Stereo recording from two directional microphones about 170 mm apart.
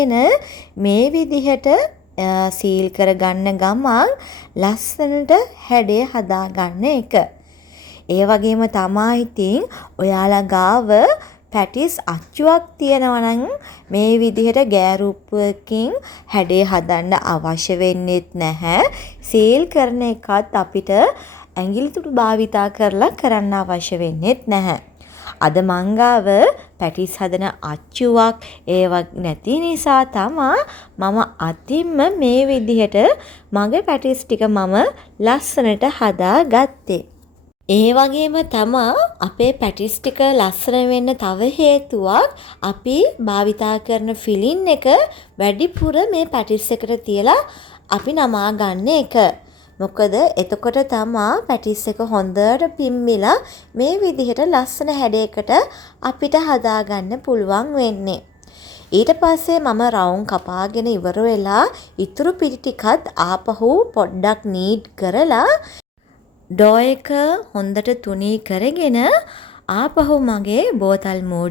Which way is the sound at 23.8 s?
10° left (ahead or behind).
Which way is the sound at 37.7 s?
40° left (ahead or behind).